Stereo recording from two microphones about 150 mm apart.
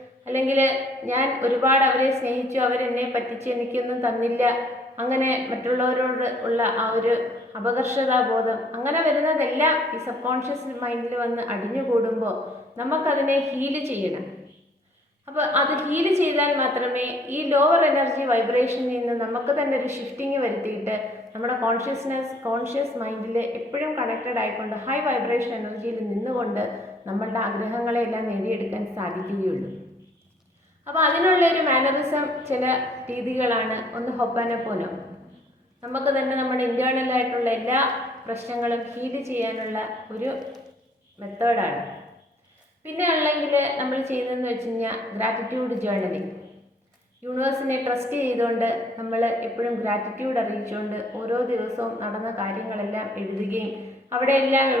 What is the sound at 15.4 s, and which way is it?
A woman's voice, 15° right (ahead or behind).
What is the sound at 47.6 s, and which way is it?
A woman's voice, 15° right (ahead or behind).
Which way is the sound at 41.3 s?
15° right (ahead or behind).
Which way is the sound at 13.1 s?
15° right (ahead or behind).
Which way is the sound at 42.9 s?
15° right (ahead or behind).